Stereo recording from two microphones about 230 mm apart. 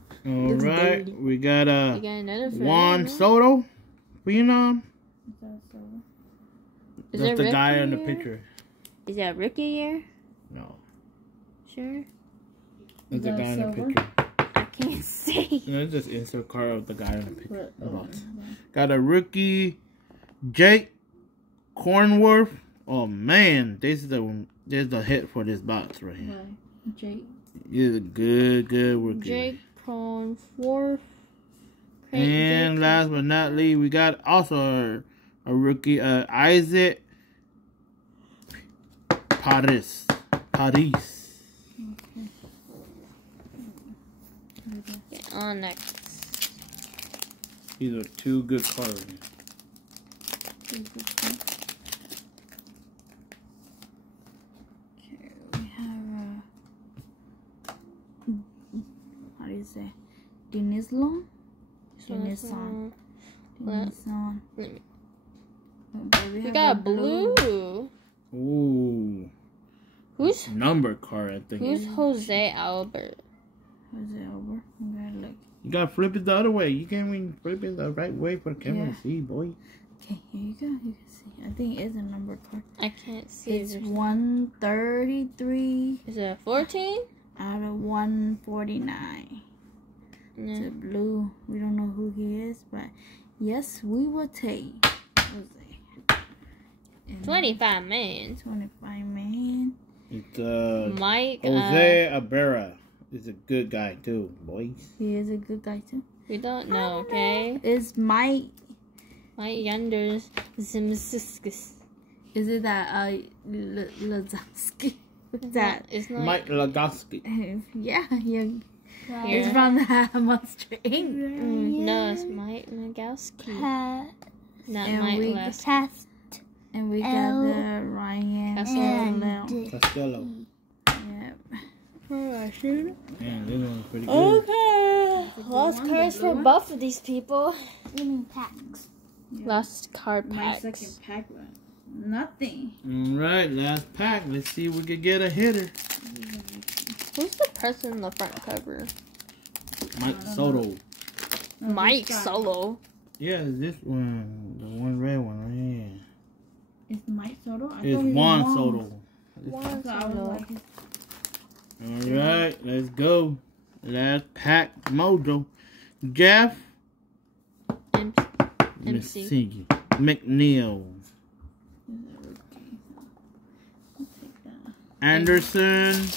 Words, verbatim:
All right, dirty. we got a uh, Juan Soto phenom. Is that Soto? Is That's the guy in the picture. Is that rookie year? No. Sure. That's the guy in the picture. I can't see. No, it's just insert card of the guy in the picture. Oh, got a rookie, Jake Cronenworth. Oh man, this is the this is the hit for this box right here. Right. Jake. He's a good, good rookie. Jake Cronenworth. And Jake last but not least, we got also a, a rookie, uh, Isaac Paris. Paris. Okay. Get on next. These are two good cards. Okay, we have uh, how do you say? Denislon? Denislon. Denislon. We, we got a blue. blue. Ooh. Who's number card? I think. Who's Jose Albert? Jose Albert. I'm gonna look. You gotta flip it the other way. You can't even flip it the right way for the camera yeah. to see, boy. Okay, here you go. You can see. I think it is a number card. I can't see. It's one thirty-three. Is it fourteen? Out of one forty-nine. Yeah. It's a blue. We don't know who he is, but yes, we will take. twenty-five man. twenty-five man. It's uh, Mike Jose uh, Abera is a good guy too, boys. He is a good guy too. We don't know, okay? It's Mike. Mike Yanders Zimskis. Is it that uh Lazowski? What's that? It's not Mike Lagowski. Yeah, yeah. Wow. It's from the Monster Incorporated. Mm, no, it's Mike Lagowski. Cat. Not and Mike Lagowski. And we got L the Ryan Castello. Castello. Yep. Oh, I shoot. Yeah, this one's pretty good. Okay. Lost cards for one? both of these people. You mean packs? Yeah. Lost card packs. My second pack one. Nothing. Alright, last pack. Let's see if we can get a hitter. Who's the person in the front cover? Mike Soto. Know. Mike Solo. Yeah, this one. The one red one right here. It's Mike Soto? I it's Juan Soto. Juan Soto. Alright, let's go. Last pack mojo. Jeff M C McNeil. Anderson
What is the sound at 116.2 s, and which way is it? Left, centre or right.
Speech, left.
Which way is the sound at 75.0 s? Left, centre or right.
Left.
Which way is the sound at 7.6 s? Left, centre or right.
Left.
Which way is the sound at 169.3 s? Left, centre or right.
Left.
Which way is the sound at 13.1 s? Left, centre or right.
Left.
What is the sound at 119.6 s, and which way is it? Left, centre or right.
Speech, left.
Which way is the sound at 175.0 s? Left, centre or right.
Left.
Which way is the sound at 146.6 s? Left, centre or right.
Left.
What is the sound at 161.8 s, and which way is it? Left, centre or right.
Speech, left.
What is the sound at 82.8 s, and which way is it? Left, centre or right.
Speech, right.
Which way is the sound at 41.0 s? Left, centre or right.
Left.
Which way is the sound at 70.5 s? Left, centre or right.
Left.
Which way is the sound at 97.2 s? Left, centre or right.
Right.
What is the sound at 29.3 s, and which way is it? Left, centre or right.
Speech, right.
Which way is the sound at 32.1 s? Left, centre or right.
Left.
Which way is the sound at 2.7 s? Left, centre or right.
Left.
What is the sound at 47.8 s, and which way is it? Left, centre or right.
Speech, left.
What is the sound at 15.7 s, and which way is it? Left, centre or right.
Speech, left.